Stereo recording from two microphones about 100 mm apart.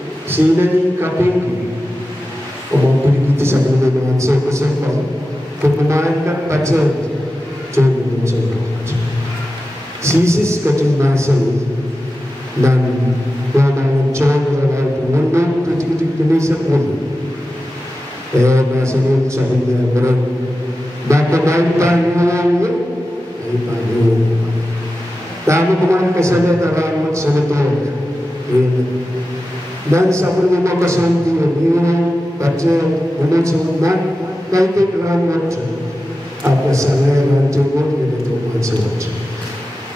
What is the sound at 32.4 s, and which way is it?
A man's voice, 30° right (ahead or behind).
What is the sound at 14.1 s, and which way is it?
Speech, 30° right (ahead or behind).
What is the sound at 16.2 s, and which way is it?
Music, 30° right (ahead or behind).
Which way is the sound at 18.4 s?
30° right (ahead or behind).